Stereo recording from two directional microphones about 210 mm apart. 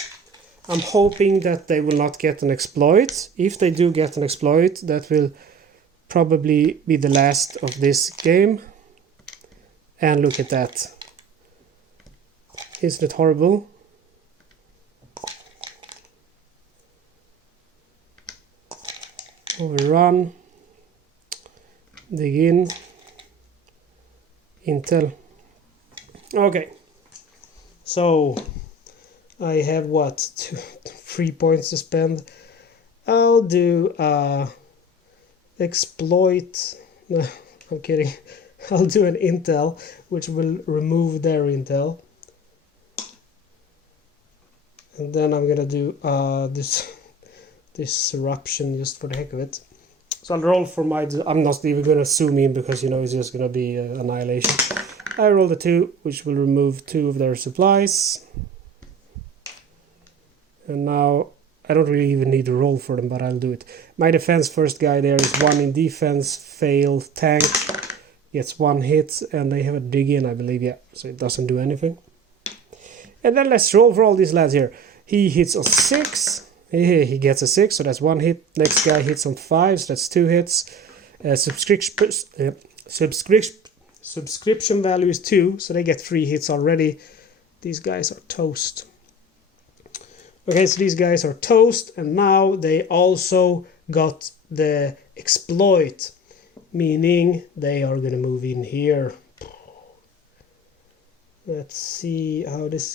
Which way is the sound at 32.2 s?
50° left (ahead or behind).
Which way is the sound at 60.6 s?
45° right (ahead or behind).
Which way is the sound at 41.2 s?
50° left (ahead or behind).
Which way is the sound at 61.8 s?
50° right (ahead or behind).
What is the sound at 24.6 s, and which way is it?
Speech, 45° right (ahead or behind).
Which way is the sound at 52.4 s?
35° right (ahead or behind).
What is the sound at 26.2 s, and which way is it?
Speech, 40° right (ahead or behind).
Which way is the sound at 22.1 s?
40° right (ahead or behind).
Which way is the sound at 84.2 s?
20° left (ahead or behind).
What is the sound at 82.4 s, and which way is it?
Speech, 50° right (ahead or behind).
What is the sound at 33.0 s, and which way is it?
Speech, 50° left (ahead or behind).